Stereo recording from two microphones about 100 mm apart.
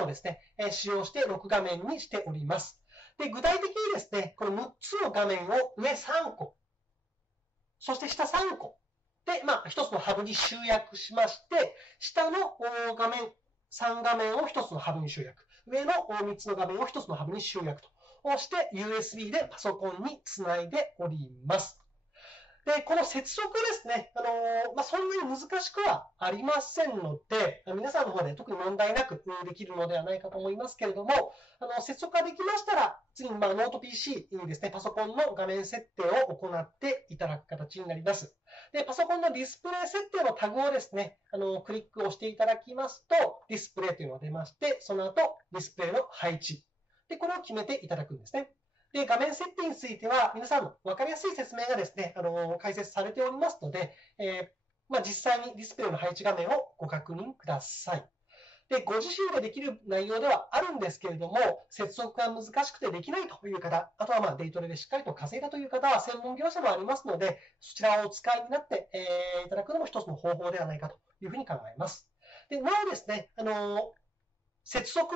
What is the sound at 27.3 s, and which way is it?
Music, 5° left (ahead or behind).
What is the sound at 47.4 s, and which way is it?
A woman's voice, 10° right (ahead or behind).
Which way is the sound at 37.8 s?
5° right (ahead or behind).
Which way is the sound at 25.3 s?
15° right (ahead or behind).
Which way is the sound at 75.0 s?
10° right (ahead or behind).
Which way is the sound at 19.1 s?
10° right (ahead or behind).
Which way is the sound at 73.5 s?
Centre (ahead or behind).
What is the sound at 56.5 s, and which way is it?
Speech, 5° right (ahead or behind).